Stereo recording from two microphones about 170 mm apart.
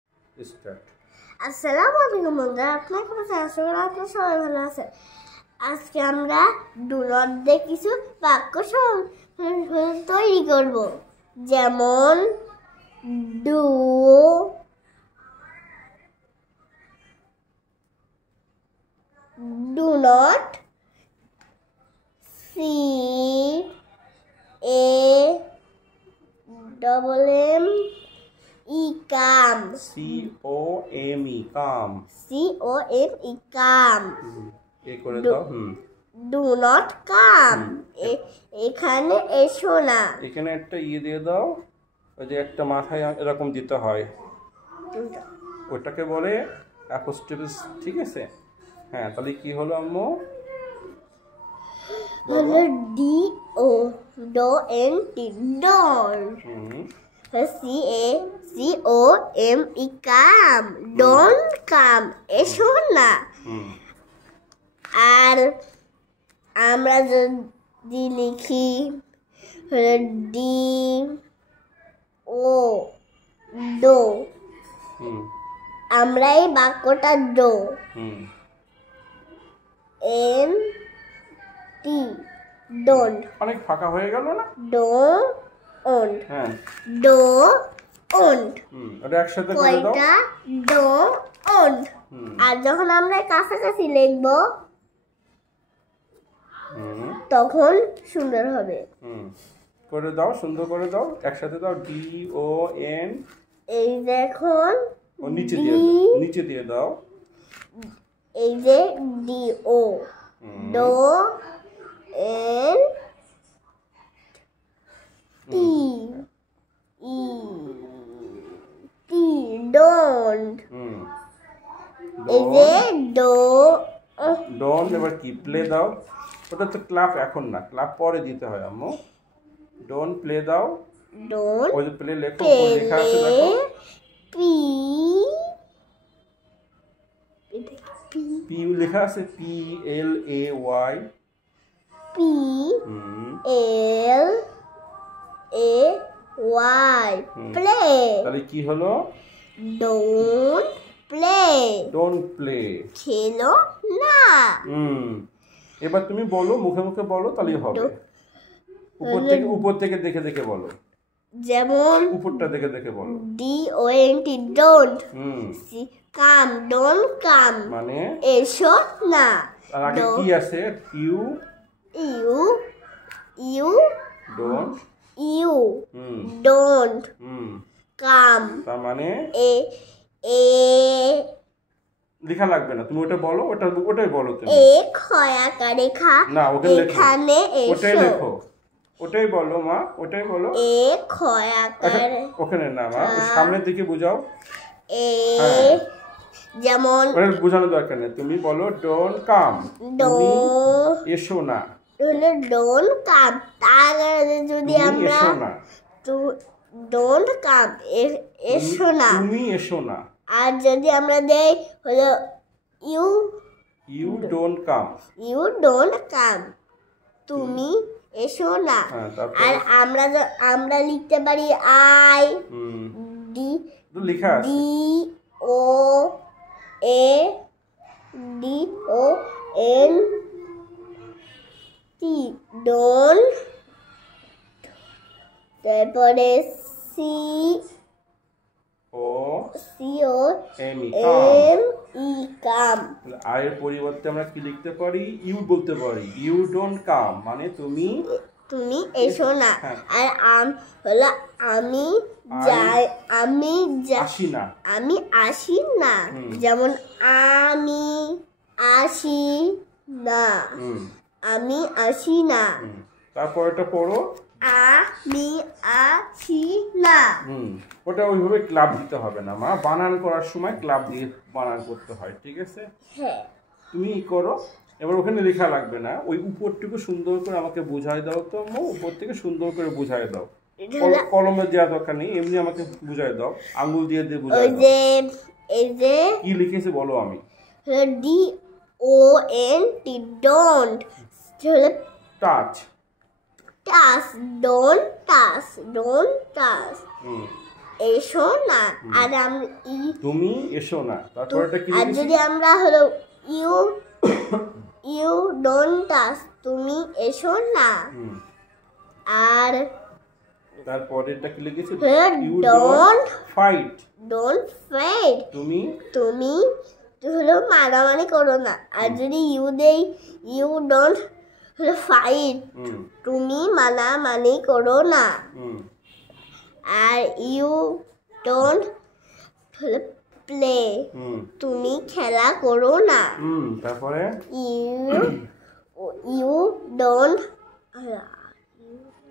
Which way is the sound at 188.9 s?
15° left (ahead or behind).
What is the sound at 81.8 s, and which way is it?
A child's voice, 20° left (ahead or behind).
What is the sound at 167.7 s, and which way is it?
Speech, 15° left (ahead or behind).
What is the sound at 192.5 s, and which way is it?
Speech, 15° left (ahead or behind).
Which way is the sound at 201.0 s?
15° left (ahead or behind).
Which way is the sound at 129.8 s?
15° left (ahead or behind).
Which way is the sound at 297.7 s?
30° left (ahead or behind).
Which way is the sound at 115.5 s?
20° left (ahead or behind).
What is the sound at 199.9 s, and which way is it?
A child's voice, 35° left (ahead or behind).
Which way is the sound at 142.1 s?
25° left (ahead or behind).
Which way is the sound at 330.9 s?
20° left (ahead or behind).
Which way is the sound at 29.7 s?
20° left (ahead or behind).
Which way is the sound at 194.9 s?
45° left (ahead or behind).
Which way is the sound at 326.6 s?
40° left (ahead or behind).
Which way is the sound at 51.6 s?
30° left (ahead or behind).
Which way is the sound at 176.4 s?
30° left (ahead or behind).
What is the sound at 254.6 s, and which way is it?
A child's voice, 35° left (ahead or behind).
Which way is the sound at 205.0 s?
35° left (ahead or behind).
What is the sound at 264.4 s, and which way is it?
A child's voice, 45° left (ahead or behind).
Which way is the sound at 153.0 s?
35° left (ahead or behind).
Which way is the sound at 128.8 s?
35° left (ahead or behind).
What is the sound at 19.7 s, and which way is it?
A woman's voice, 25° left (ahead or behind).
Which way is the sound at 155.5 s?
35° left (ahead or behind).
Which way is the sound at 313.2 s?
20° left (ahead or behind).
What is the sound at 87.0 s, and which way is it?
A child's voice, 40° left (ahead or behind).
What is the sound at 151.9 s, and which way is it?
Speech, 20° left (ahead or behind).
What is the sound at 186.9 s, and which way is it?
A child's voice, 30° left (ahead or behind).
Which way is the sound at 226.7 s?
35° left (ahead or behind).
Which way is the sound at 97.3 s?
15° left (ahead or behind).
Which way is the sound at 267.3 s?
20° left (ahead or behind).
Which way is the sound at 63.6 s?
45° left (ahead or behind).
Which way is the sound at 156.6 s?
15° left (ahead or behind).